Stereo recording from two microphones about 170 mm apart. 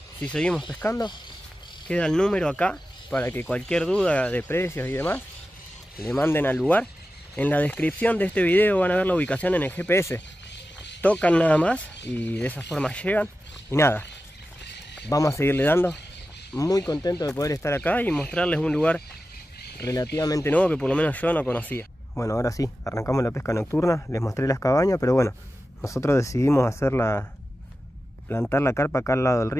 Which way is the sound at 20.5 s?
10° left (ahead or behind).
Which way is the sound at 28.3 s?
15° left (ahead or behind).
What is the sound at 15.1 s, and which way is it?
Speech, 20° left (ahead or behind).